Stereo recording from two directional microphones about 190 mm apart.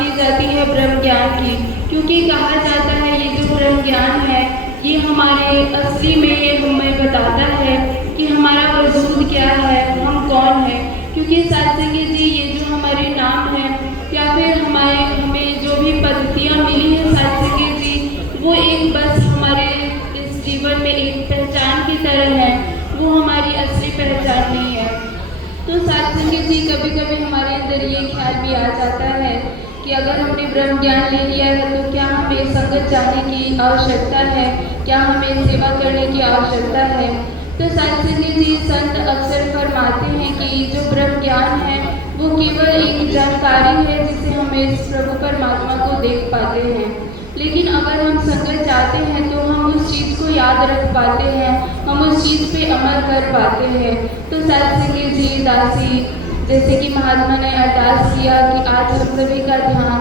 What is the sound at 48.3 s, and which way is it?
A woman's voice, 55° right (ahead or behind).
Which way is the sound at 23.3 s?
15° right (ahead or behind).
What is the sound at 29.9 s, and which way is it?
A woman's voice, 55° right (ahead or behind).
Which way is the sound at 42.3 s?
55° right (ahead or behind).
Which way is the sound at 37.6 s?
55° right (ahead or behind).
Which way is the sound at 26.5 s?
55° right (ahead or behind).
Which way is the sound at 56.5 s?
55° right (ahead or behind).